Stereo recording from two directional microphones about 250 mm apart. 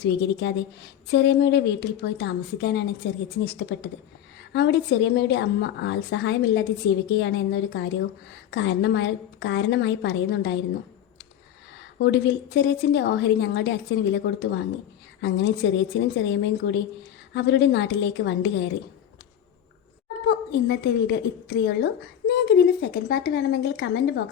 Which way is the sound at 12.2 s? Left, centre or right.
Left.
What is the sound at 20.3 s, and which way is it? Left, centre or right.
A woman's voice, left.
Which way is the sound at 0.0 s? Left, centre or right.
Left.